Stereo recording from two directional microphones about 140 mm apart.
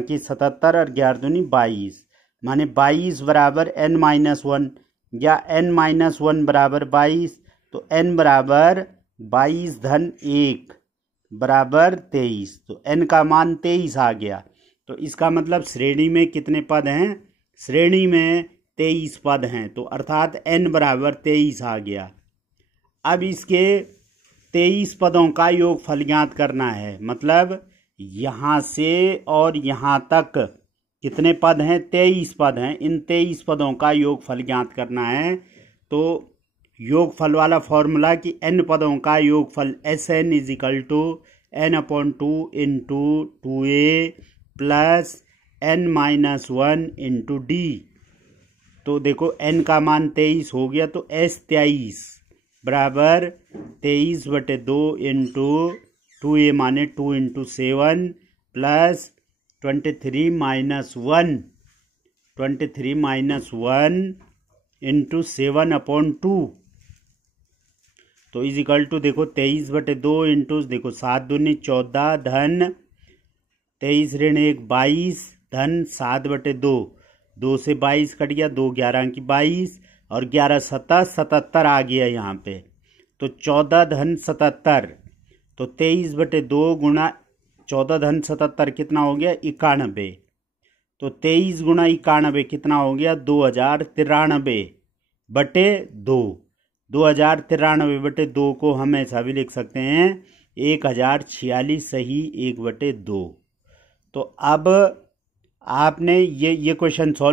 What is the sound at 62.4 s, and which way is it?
Speech, 5° right (ahead or behind).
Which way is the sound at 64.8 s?
15° right (ahead or behind).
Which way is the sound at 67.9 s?
15° right (ahead or behind).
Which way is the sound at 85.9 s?
10° right (ahead or behind).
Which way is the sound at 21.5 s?
20° right (ahead or behind).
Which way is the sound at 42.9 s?
10° right (ahead or behind).